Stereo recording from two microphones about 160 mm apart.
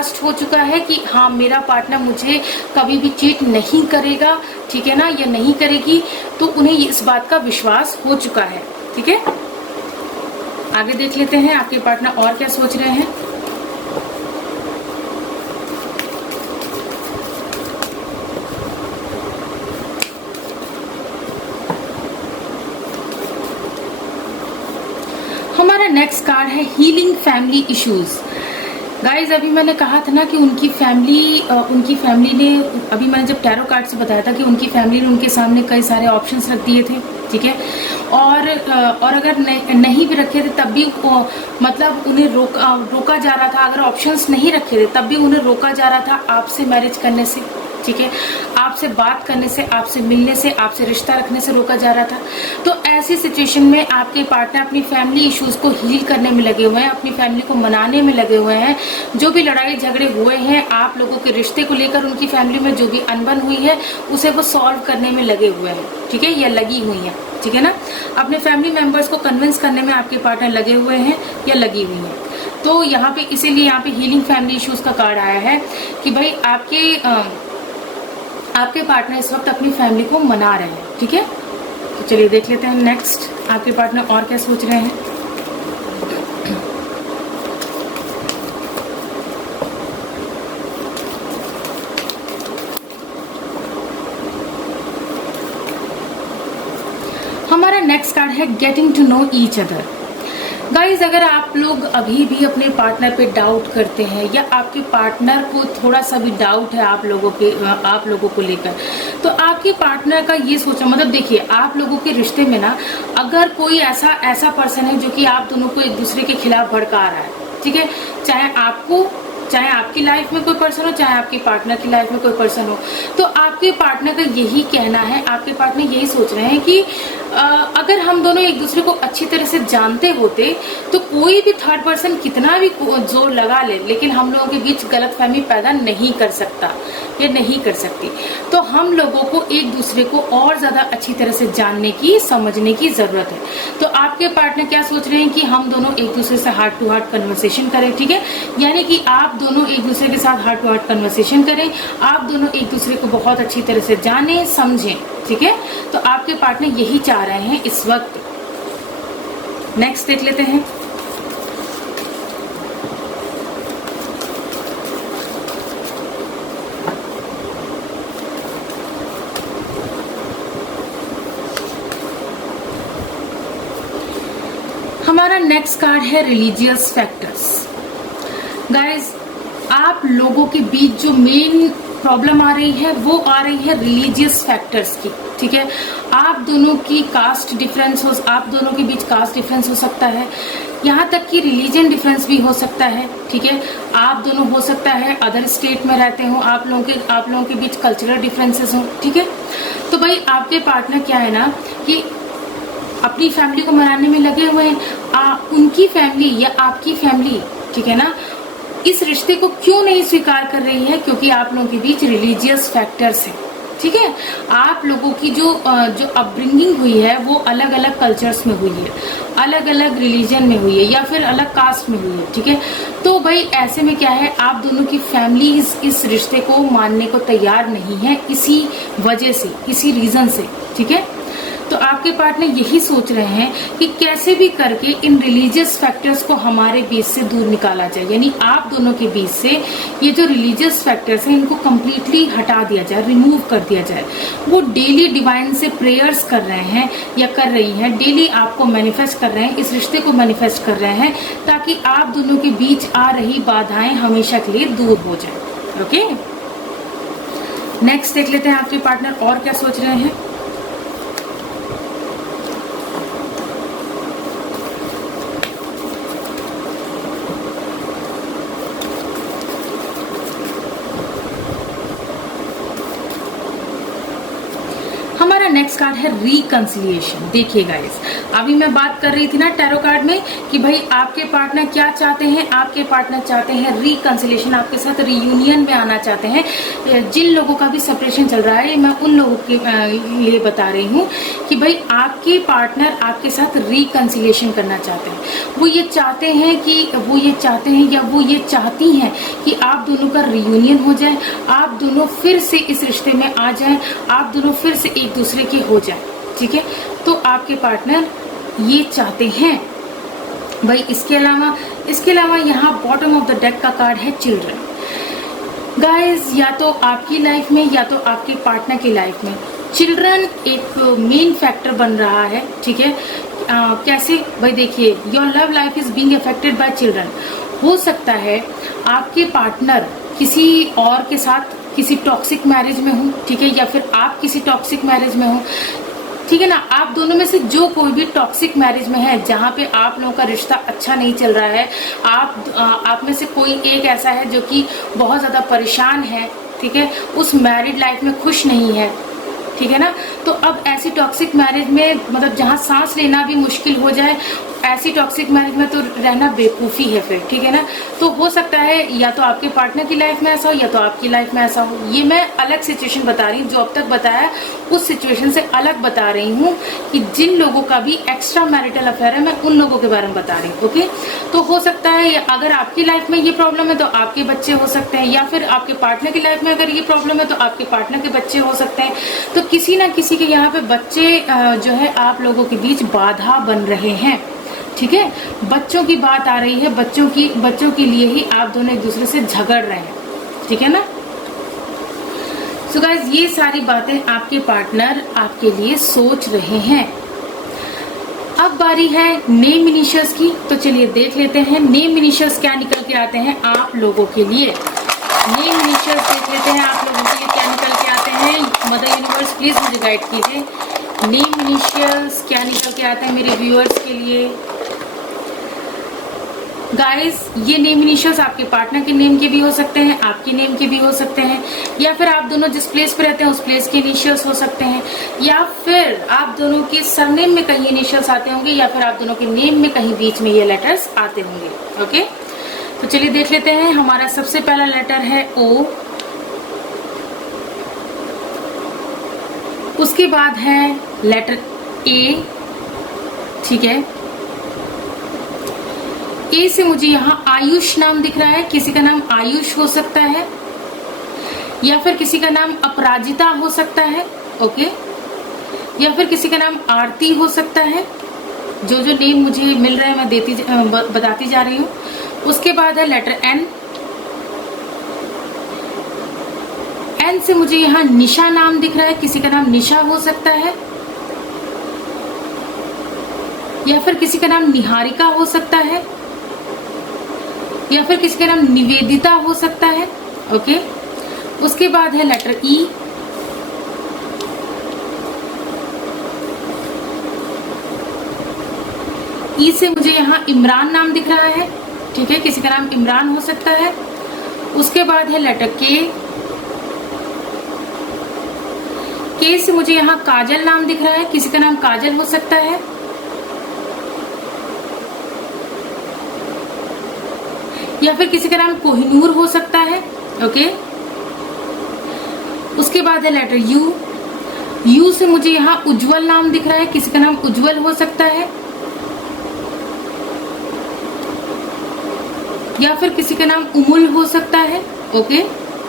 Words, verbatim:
हो चुका है कि हाँ मेरा पार्टनर मुझे कभी भी चीट नहीं करेगा, ठीक है ना, या नहीं करेगी, तो उन्हें इस बात का विश्वास हो चुका है। ठीक है, आगे देख लेते हैं आपके पार्टनर और क्या सोच रहे हैं। हमारा नेक्स्ट कार्ड है हीलिंग फैमिली इश्यूज। गाइज अभी मैंने कहा था ना कि उनकी फैमिली उनकी फैमिली ने, अभी मैंने जब टैरो कार्ड से बताया था कि उनकी फैमिली ने उनके सामने कई सारे ऑप्शंस रख दिए थे, ठीक है, और और अगर नहीं, नहीं भी रखे थे तब भी मतलब उन्हें रोका रोका जा रहा था। अगर ऑप्शंस नहीं रखे थे तब भी उन्हें रोका जा रहा था आपसे मैरिज करने से, ठीक है, आपसे बात करने से, आपसे मिलने से, आपसे रिश्ता रखने से रोका जा रहा था। तो ऐसी सिचुएशन में आपके पार्टनर अपनी फैमिली इश्यूज को हील करने में लगे हुए हैं, अपनी फैमिली को मनाने में लगे हुए हैं। जो भी लड़ाई झगड़े हुए हैं आप लोगों के रिश्ते को लेकर, उनकी फैमिली में जो भी अनबन हुई है उसे वो सॉल्व करने में लगे हुए हैं, ठीक है, या लगी हुई है, ठीक है ना। अपने फैमिली मेंबर्स को कन्विंस करने में आपके पार्टनर लगे हुए हैं या लगी हुई है। तो यहाँ पे इसीलिए यहाँ पे हीलिंग फैमिली इश्यूज का कार्ड आया है कि भाई आपके आ, आपके पार्टनर इस वक्त अपनी फैमिली को मना रहे हैं, ठीक है। तो चलिए देख लेते हैं नेक्स्ट आपके पार्टनर और क्या सोच रहे हैं। हमारा नेक्स्ट कार्ड है getting to know each other. Guys अगर आप लोग अभी भी अपने पार्टनर पे डाउट करते हैं या आपके पार्टनर को थोड़ा सा भी डाउट है आप लोगों के आप लोगों को लेकर, तो आपके पार्टनर का ये सोचा, मतलब देखिए आप लोगों के रिश्ते में ना अगर कोई ऐसा ऐसा पर्सन है जो कि आप दोनों को एक दूसरे के खिलाफ भड़का रहा है, ठीक है, चाहे आपको चाहे आपकी लाइफ में कोई पर्सन हो, चाहे आपके पार्टनर की लाइफ में कोई पर्सन हो, तो आपके पार्टनर का यही कहना है, आपके पार्टनर यही सोच रहे हैं कि आ, अगर हम दोनों एक दूसरे को अच्छी तरह से जानते होते तो कोई भी थर्ड पर्सन कितना भी जोर लगा ले लेकिन हम लोगों के बीच गलतफहमी पैदा नहीं कर सकता या नहीं कर सकती। तो हम लोगों को एक दूसरे को और ज्यादा अच्छी तरह से जानने की, समझने की जरूरत है। तो आपके पार्टनर क्या सोच रहे हैं कि हम दोनों एक दूसरे से हार्ट टू हार्ट कन्वर्सेशन करें, ठीक है, यानी कि आप दोनों एक दूसरे के साथ हार्ट टू हार्ट कन्वर्सेशन करें, आप दोनों एक दूसरे को बहुत अच्छी तरह से जाने समझें, ठीक है। तो आपके पार्टनर यही चाह रहे हैं इस वक्त। नेक्स्ट देख लेते हैं। हमारा नेक्स्ट कार्ड है रिलीजियस फैक्टर्स। गाइज आप लोगों के बीच जो मेन प्रॉब्लम आ रही है वो आ रही है रिलीजियस फैक्टर्स की, ठीक है। आप दोनों की कास्ट डिफरेंस हो, आप दोनों के बीच कास्ट डिफरेंस हो सकता है, यहाँ तक कि रिलीजन डिफरेंस भी हो सकता है, ठीक है। आप दोनों हो सकता है अदर स्टेट में रहते हो, आप लोगों के आप लोगों के बीच कल्चरल डिफरेंसेस हो, ठीक है। तो भाई आपके पार्टनर क्या है ना कि अपनी फैमिली को मनाने में लगे हुए हैं, आ, उनकी फैमिली या आपकी फैमिली, ठीक है ना, इस रिश्ते को क्यों नहीं स्वीकार कर रही है, क्योंकि आप लोगों के बीच रिलीजियस फैक्टर्स हैं, ठीक है। आप लोगों की जो जो अपब्रिंगिंग हुई है वो अलग अलग कल्चर्स में हुई है, अलग अलग रिलीजन में हुई है या फिर अलग कास्ट में हुई है, ठीक है। तो भाई ऐसे में क्या है, आप दोनों की फैमिलीज इस रिश्ते को मानने को तैयार नहीं है, इसी वजह से, इसी रीजन से, ठीक है। तो आपके पार्टनर यही सोच रहे हैं कि कैसे भी करके इन रिलीजियस फैक्टर्स को हमारे बीच से दूर निकाला जाए, यानी आप दोनों के बीच से ये जो रिलीजियस फैक्टर्स हैं इनको कम्प्लीटली हटा दिया जाए, रिमूव कर दिया जाए। वो डेली डिवाइन से प्रेयर्स कर रहे हैं या कर रही हैं, डेली आपको मैनिफेस्ट कर रहे हैं, इस रिश्ते को मैनिफेस्ट कर रहे हैं ताकि आप दोनों के बीच आ रही बाधाएं हमेशा के लिए दूर हो जाए। ओके, नेक्स्ट देख लेते हैं आपके पार्टनर और क्या सोच रहे हैं। हमारा नेक्स्ट कार्ड है रिकंसिलिएशन। देखिए गाइस, अभी मैं बात कर रही थी ना टैरो कार्ड में कि भाई आपके पार्टनर क्या चाहते हैं, आपके पार्टनर चाहते हैं रिकंसिलिएशन, आपके साथ रियूनियन में आना चाहते हैं। जिन लोगों का भी सेपरेशन चल रहा है, मैं उन लोगों के लिए बता रही हूँ कि भाई आपके पार्टनर आपके साथ रिकंसिलिएशन करना चाहते हैं। वो ये चाहते हैं कि वो ये चाहते हैं या वो ये चाहती हैं कि आप दोनों का रियूनियन हो जाए, आप दोनों फिर से इस रिश्ते में आ जाएं, आप दोनों फिर से एक दूसरे के हो जाए। ठीक है, तो आपके पार्टनर ये चाहते हैं भाई। इसके अलावा इसके अलावा यहाँ बॉटम ऑफ द डेक का कार्ड है चिल्ड्रन। गाइस, या तो आपकी लाइफ में या तो आपके पार्टनर की लाइफ में चिल्ड्रन एक मेन फैक्टर बन रहा है। ठीक है, आ, कैसे भाई? देखिए, your love life is being affected by children. हो सकता है आपके पार्टनर किसी और के साथ किसी टॉक्सिक मैरिज में हो, ठीक है, या फिर आप किसी टॉक्सिक मैरिज में हो, ठीक है ना। आप दोनों में से जो कोई भी टॉक्सिक मैरिज में है, जहाँ पे आप लोगों का रिश्ता अच्छा नहीं चल रहा है, आप आप में से कोई एक ऐसा है जो कि बहुत ज्यादा परेशान है, ठीक है, उस मैरिड लाइफ में खुश नहीं है, ठीक है ना। तो अब ऐसी टॉक्सिक मैरिज में, मतलब जहाँ सांस लेना भी मुश्किल हो जाए, ऐसी टॉक्सिक मैरिज में तो रहना बेवकूफ़ी है फिर, ठीक है ना। तो हो सकता है या तो आपके पार्टनर की लाइफ में ऐसा हो या तो आपकी लाइफ में ऐसा हो। ये मैं अलग सिचुएशन बता रही हूँ, जो अब तक बताया उस सिचुएशन से अलग बता रही हूँ कि जिन लोगों का भी एक्स्ट्रा मैरिटल अफेयर है, मैं उन लोगों के बारे में बता रही हूँ। ओके, तो हो सकता है अगर आपकी लाइफ में ये प्रॉब्लम है तो आपके बच्चे हो सकते हैं, या फिर आपके पार्टनर की लाइफ में अगर ये प्रॉब्लम है तो आपके पार्टनर के बच्चे हो सकते हैं। तो किसी ना किसी के यहाँ पे बच्चे जो है आप लोगों के बीच बाधा बन रहे हैं, ठीक है। बच्चों की बात आ रही है, बच्चों की बच्चों के लिए ही आप दोनों एक दूसरे से झगड़ रहे हैं, ठीक है ना। सो गाइस, ये सारी बातें आपके पार्टनर आपके लिए सोच रहे हैं। अब बारी है नेम इनिशियल्स की, तो चलिए देख लेते हैं नेम इनिशियल्स क्या निकल के आते हैं आप लोगों के लिए। नेम इनिशियल्स देख लेते हैं आप लोगों के लिए क्या निकल के आते हैं। मदर यूनिवर्स प्लीज मुझे गाइड कीजिए, नेम इनिशियल्स क्या निकल के आते हैं मेरे व्यूअर्स के लिए। गाइस, ये नेम इनिशियल्स आपके पार्टनर के नेम के भी हो सकते हैं, आपके नेम के भी हो सकते हैं, या फिर आप दोनों जिस प्लेस पे रहते हैं उस प्लेस के इनिशियल्स हो सकते हैं, या फिर आप दोनों के सरनेम में कहीं इनिशियल्स आते होंगे, या फिर आप दोनों के नेम में कहीं बीच में ये लेटर्स आते होंगे। ओके, तो चलिए देख लेते हैं। हमारा सबसे पहला लेटर है ओ, उसके बाद है लेटर ए, ठीक है। ए से मुझे यहाँ आयुष नाम दिख रहा है, किसी का नाम आयुष हो सकता है, या फिर किसी का नाम अपराजिता हो सकता है, ओके, या फिर किसी का नाम आरती हो सकता है। जो जो नेम मुझे मिल रहा है मैं देती बताती जा रही हूँ। उसके बाद है लेटर एन, एन से मुझे यहाँ निशा नाम दिख रहा है, किसी का नाम निशा हो सकता है, या फिर किसी का नाम निहारिका हो सकता है, या फिर किसी का नाम निवेदिता हो सकता है, ओके। उसके बाद है लेटर ई, ई से मुझे यहाँ इमरान नाम दिख रहा है, ठीक है, किसी का नाम इमरान हो सकता है। उसके बाद है लेटर के, के से मुझे यहाँ काजल नाम दिख रहा है, किसी का नाम काजल हो सकता है। या फिर किसी का नाम कोहिनूर हो सकता है, ओके। उसके बाद है लेटर यू, यू से मुझे यहाँ उज्जवल नाम दिख रहा है, किसी का नाम उज्जवल हो सकता है, या फिर किसी का नाम उमुल हो सकता है, ओके।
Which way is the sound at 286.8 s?
65° left (ahead or behind).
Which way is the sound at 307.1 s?
60° left (ahead or behind).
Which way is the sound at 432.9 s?
75° left (ahead or behind).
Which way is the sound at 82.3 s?
70° left (ahead or behind).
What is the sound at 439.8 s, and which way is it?
A woman's voice, 60° left (ahead or behind).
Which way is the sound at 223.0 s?
65° left (ahead or behind).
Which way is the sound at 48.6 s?
70° left (ahead or behind).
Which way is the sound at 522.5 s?
70° left (ahead or behind).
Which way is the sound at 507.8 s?
75° left (ahead or behind).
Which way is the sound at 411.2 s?
20° left (ahead or behind).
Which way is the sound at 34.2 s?
70° left (ahead or behind).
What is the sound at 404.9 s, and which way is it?
Sewing machine, 10° left (ahead or behind).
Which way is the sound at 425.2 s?
75° left (ahead or behind).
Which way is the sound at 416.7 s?
65° left (ahead or behind).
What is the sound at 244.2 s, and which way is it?
A woman's voice, 70° left (ahead or behind).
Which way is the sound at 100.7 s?
65° left (ahead or behind).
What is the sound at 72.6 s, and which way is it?
A woman's voice, 75° left (ahead or behind).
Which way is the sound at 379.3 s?
60° left (ahead or behind).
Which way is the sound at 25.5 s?
70° left (ahead or behind).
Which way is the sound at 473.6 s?
70° left (ahead or behind).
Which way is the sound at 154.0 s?
65° left (ahead or behind).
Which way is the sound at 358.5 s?
65° left (ahead or behind).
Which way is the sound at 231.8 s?
75° left (ahead or behind).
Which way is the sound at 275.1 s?
70° left (ahead or behind).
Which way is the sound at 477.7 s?
70° left (ahead or behind).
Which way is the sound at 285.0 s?
75° left (ahead or behind).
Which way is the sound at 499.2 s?
80° left.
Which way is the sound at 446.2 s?
70° left (ahead or behind).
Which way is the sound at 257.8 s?
75° left (ahead or behind).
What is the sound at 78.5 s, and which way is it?
A woman's voice, 65° left (ahead or behind).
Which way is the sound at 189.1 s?
70° left (ahead or behind).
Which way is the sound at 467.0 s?
70° left (ahead or behind).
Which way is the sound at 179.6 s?
75° left (ahead or behind).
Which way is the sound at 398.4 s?
65° left (ahead or behind).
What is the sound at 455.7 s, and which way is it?
A woman's voice, 70° left (ahead or behind).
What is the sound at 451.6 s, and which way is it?
A woman's voice, 70° left (ahead or behind).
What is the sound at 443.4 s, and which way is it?
A woman's voice, 75° left (ahead or behind).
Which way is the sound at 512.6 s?
80° left.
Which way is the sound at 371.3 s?
65° left (ahead or behind).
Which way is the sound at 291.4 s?
65° left (ahead or behind).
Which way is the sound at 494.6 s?
75° left (ahead or behind).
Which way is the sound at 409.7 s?
80° left.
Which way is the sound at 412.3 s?
75° left (ahead or behind).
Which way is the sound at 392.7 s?
70° left (ahead or behind).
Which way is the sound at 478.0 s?
70° left (ahead or behind).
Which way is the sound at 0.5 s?
65° left (ahead or behind).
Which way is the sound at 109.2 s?
75° left (ahead or behind).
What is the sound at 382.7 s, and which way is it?
A woman's voice, 65° left (ahead or behind).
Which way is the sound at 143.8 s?
70° left (ahead or behind).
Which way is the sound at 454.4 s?
70° left (ahead or behind).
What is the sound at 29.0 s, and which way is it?
A woman's voice, 70° left (ahead or behind).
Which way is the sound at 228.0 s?
65° left (ahead or behind).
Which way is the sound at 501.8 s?
70° left (ahead or behind).